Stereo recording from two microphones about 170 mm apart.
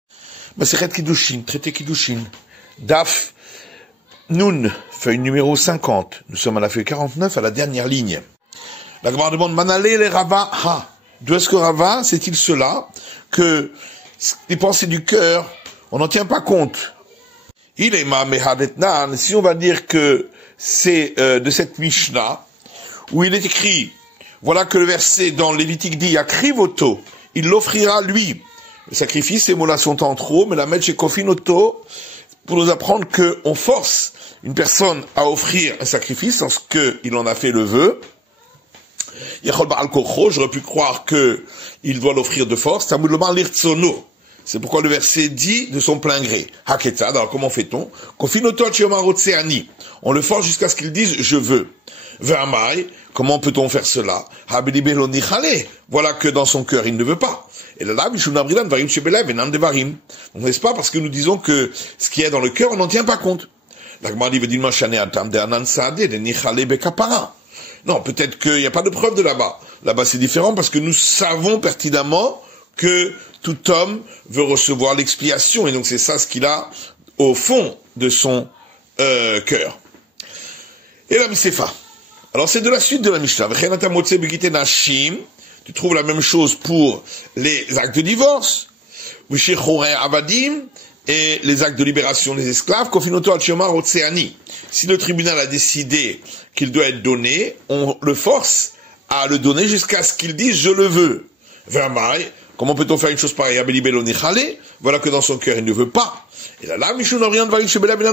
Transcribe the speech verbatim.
Masechet Kiddushin, traité Kiddushin, Daf Nun, feuille numéro cinquante. Nous sommes à la feuille quarante-neuf, à la dernière ligne. La Gemara demande, Manalé les Rava ha. D'où est-ce que Rava, c'est-il cela, que les pensées du cœur, on n'en tient pas compte. Il est ma mehadetnan, si on va dire que c'est euh, de cette Mishnah, où il est écrit, voilà que le verset dans Lévitique dit, Yakrivoto, il l'offrira lui. Le sacrifice, ces mots-là sont en trop, mais la mettre chez Kofinoto, pour nous apprendre qu'on force une personne à offrir un sacrifice lorsqu'il en a fait le vœu. J'aurais pu croire qu'il doit l'offrir de force. C'est pourquoi le verset dit de son plein gré. Haketad, alors comment fait-on? On le force jusqu'à ce qu'il dise je veux. Ve'amai, comment peut-on faire cela? Voilà que dans son cœur il ne veut pas. Et là, donc n'est-ce pas parce que nous disons que ce qui est dans le cœur, on n'en tient pas compte. Non, peut-être qu'il n'y a pas de preuve de là-bas. Là-bas c'est différent parce que nous savons pertinemment que tout homme veut recevoir l'expiation. Et donc c'est ça ce qu'il a au fond de son euh, cœur. Et la Misefa. Alors c'est de la suite de la Mishnah. Tu trouves la même chose pour les actes de divorce, et les actes de libération des esclaves. Si le tribunal a décidé qu'il doit être donné, on le force à le donner jusqu'à ce qu'il dise « je le veux ». Comment peut-on faire une chose pareille? Voilà que dans son cœur il ne veut pas. Et là, là,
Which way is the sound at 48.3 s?
35° right (ahead or behind).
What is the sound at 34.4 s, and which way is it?
Speech, 30° right (ahead or behind).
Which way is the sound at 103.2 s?
55° right (ahead or behind).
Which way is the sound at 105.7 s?
35° right (ahead or behind).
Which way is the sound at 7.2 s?
30° right (ahead or behind).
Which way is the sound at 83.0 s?
30° right (ahead or behind).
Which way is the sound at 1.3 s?
45° right (ahead or behind).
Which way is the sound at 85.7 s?
50° right (ahead or behind).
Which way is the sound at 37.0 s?
45° right (ahead or behind).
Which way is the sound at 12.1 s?
45° right (ahead or behind).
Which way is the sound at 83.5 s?
50° right (ahead or behind).